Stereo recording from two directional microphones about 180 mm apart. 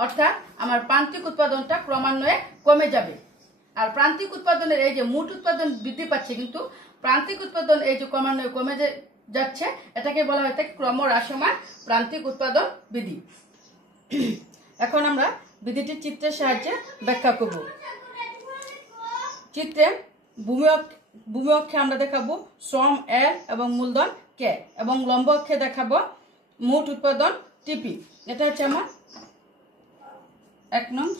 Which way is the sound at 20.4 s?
35° right (ahead or behind).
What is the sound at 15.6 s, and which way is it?
Speech, 40° right (ahead or behind).